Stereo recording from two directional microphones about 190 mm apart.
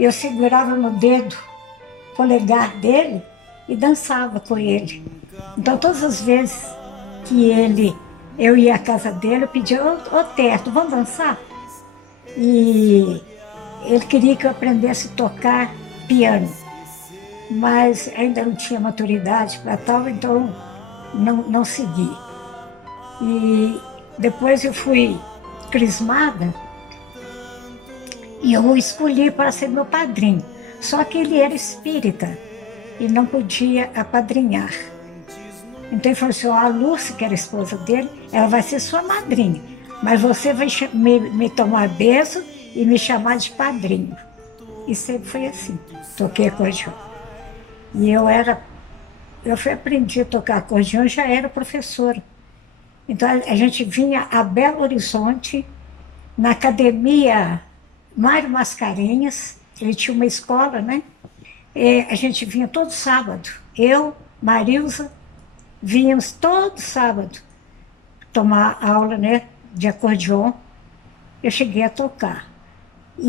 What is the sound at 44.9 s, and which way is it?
Speech, 40° left (ahead or behind).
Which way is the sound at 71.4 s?
40° left (ahead or behind).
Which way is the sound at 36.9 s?
40° left (ahead or behind).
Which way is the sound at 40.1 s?
40° left (ahead or behind).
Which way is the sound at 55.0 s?
40° left (ahead or behind).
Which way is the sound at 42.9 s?
40° left (ahead or behind).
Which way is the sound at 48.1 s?
45° left (ahead or behind).